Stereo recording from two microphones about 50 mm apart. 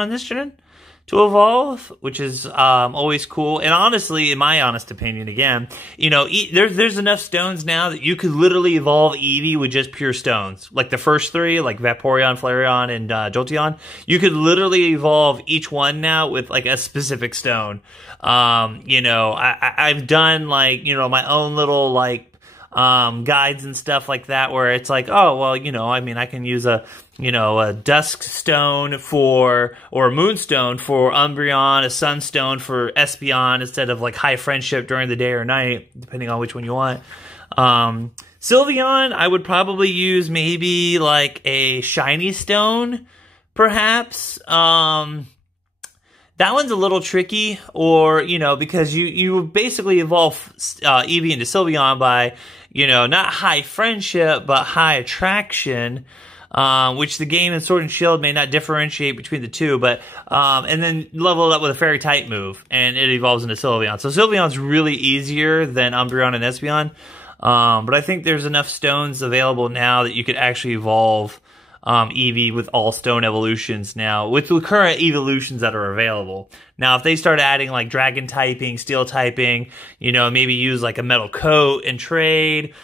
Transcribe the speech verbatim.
on this gen to evolve, which is um, always cool. And honestly, in my honest opinion, again, you know, e there's there's enough stones now that you could literally evolve Eevee with just pure stones. Like the first three, like Vaporeon, Flareon, and uh, Jolteon, you could literally evolve each one now with like a specific stone. Um, you know, I, I, I've done like, you know, my own little like um, guides and stuff like that where it's like, oh, well, you know, I mean, I can use a, you know, a Dusk Stone for, or a Moonstone for Umbreon, a Sunstone for Espeon instead of like High Friendship during the day or night, depending on which one you want. Um, Sylveon, I would probably use maybe like a Shiny Stone, perhaps. Um, that one's a little tricky, or, you know, because you, you basically evolve uh, Eevee into Sylveon by, you know, not High Friendship, but High Attraction. Um, which the game in Sword and Shield may not differentiate between the two, but, um, and then level it up with a Fairy type move, and it evolves into Sylveon. So Sylveon's really easier than Umbreon and Espeon, um, but I think there's enough stones available now that you could actually evolve, um, Eevee with all stone evolutions now, with the current evolutions that are available. Now, if they start adding, like, Dragon typing, Steel typing, you know, maybe use, like, a Metal Coat and trade,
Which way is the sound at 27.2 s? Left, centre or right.
Right.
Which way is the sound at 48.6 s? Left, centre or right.
Right.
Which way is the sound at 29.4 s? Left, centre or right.
Left.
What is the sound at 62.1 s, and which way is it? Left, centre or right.
Speech, right.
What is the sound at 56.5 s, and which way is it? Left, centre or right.
Speech, centre.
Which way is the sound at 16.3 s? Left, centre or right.
Right.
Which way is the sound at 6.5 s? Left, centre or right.
Left.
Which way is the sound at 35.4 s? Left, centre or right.
Right.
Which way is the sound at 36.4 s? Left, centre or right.
Centre.